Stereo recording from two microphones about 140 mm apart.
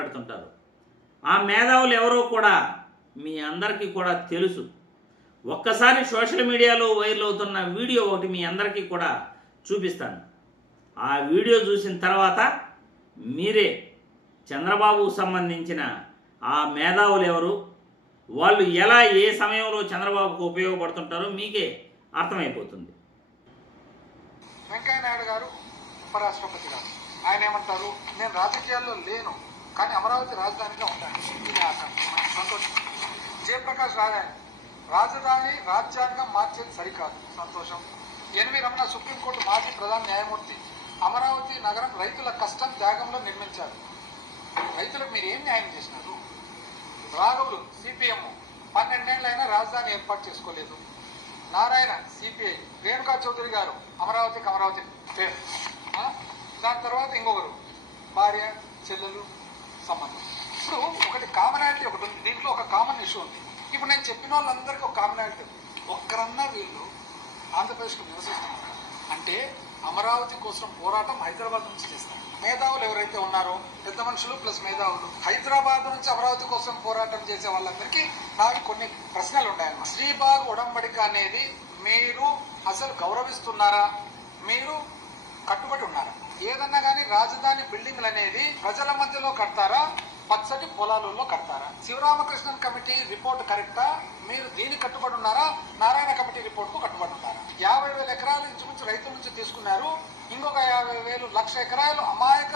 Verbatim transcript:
మాట్లాడుతుంటారు. ఆ మేధావులు ఎవరో కూడా మీ అందరికీ కూడా తెలుసు. ఒక్కసారి సోషల్ మీడియాలో వైరల్ అవుతున్న వీడియో ఒకటి మీ అందరికీ కూడా చూపిస్తాను. ఆ వీడియో చూసిన తర్వాత మీరే చంద్రబాబుకు సంబంధించిన ఆ మేధావులు ఎవరు, వాళ్ళు ఎలా ఏ సమయంలో చంద్రబాబుకు ఉపయోగపడుతుంటారో మీకే అర్థమైపోతుంది. వెంకయ్యనాయుడు గారు ఉపరాష్ట్రపతి గారు ఆయన ఏమంటారు, నేను రాజకీయాల్లో లేను కానీ అమరావతి రాజధానిగా ఉంటాను. ఇది సంతోషం. జయప్రకాష్ రాజాయన్ రాజధాని రాజ్యాంగం మార్చేది సరికాదు. సంతోషం. ఎన్వి రమణ సుప్రీంకోర్టు మాజీ ప్రధాన న్యాయమూర్తి అమరావతి నగరం రైతుల కష్టం త్యాగంలో నిర్మించారు. రైతులకు మీరు ఏం న్యాయం చేసినారు? రాఘవులు సిపిఎం పన్నెండేళ్లైనా రాజధాని ఏర్పాటు చేసుకోలేదు. నారాయణ సిపిఐ రేణుకా చౌదరి గారు అమరావతికి అమరావతి పేరు. దాని తర్వాత ఇంకొకరు భార్య చెల్లెలు సంబంధం. ఇప్పుడు ఒకటి కామనాలిటీ ఒకటి ఉంది, దీంట్లో ఒక కామన్ ఇష్యూ ఉంది. ఇప్పుడు నేను చెప్పిన వాళ్ళందరికీ ఒక కామనాలిటీ ఉంది. ఒక్కరన్నా వీళ్ళు ఆంధ్రప్రదేశ్లో నివసిస్తున్నారు అంటే అమరావతి కోసం పోరాటం హైదరాబాద్ నుంచి చేస్తారు. మేధావులు ఎవరైతే ఉన్నారో పెద్ద మనుషులు ప్లస్ మేధావులు హైదరాబాద్ నుంచి అమరావతి కోసం పోరాటం చేసే వాళ్ళందరికీ నాకు కొన్ని ప్రశ్నలు ఉన్నాయన్నమాట. శ్రీబాగ్ ఉడంబడిక అనేది మీరు అసలు గౌరవిస్తున్నారా, మీరు కట్టుబడి ఉన్నారా? ఏదన్నా కానీ రాజధాని బిల్డింగ్లు అనేది ప్రజల మధ్యలో కడతారా, పచ్చటి పొలాలలో కడతారా? శివరామకృష్ణన్ కమిటీ రిపోర్ట్ కరెక్టా, మీరు దీనికి కట్టుబడి ఉన్నారా, నారాయణ కమిటీ రిపోర్ట్ కు కట్టుబడి ఉన్నారా? యాభై వేల ఎకరాలు ఇంచుమించు రైతుల నుంచి తీసుకున్నారు, ఇంకొక యాభై వేలు లక్ష ఎకరాలు అమాయక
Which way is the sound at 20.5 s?
Centre (ahead or behind).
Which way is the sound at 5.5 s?
5° left (ahead or behind).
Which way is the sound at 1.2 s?
5° left (ahead or behind).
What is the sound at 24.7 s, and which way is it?
A man's voice, 25° left (ahead or behind).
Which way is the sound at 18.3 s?
Centre (ahead or behind).